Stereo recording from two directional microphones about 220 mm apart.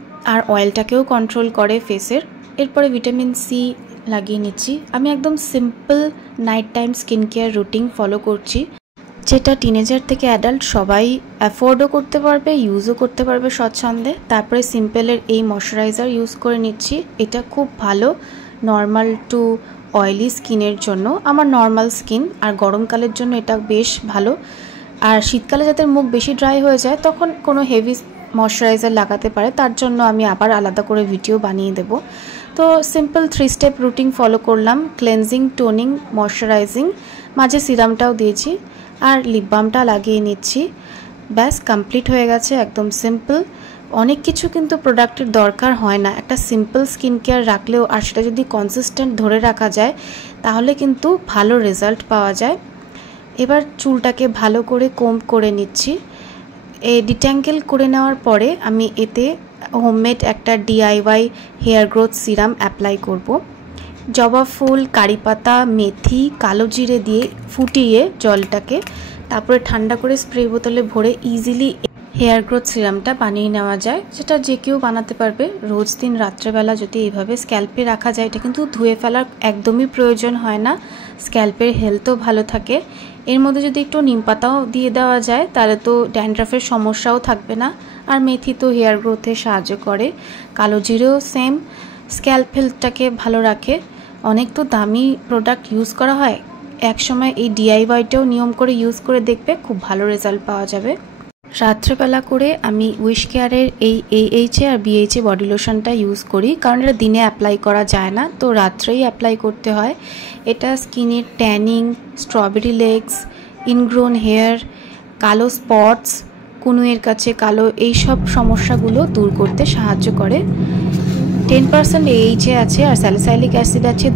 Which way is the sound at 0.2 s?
30° right (ahead or behind).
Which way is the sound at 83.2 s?
25° right (ahead or behind).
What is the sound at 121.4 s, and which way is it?
Speech, 30° right (ahead or behind).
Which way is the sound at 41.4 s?
30° right (ahead or behind).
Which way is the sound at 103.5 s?
30° right (ahead or behind).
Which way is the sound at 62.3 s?
30° right (ahead or behind).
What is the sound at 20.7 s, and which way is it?
A woman's voice, 25° right (ahead or behind).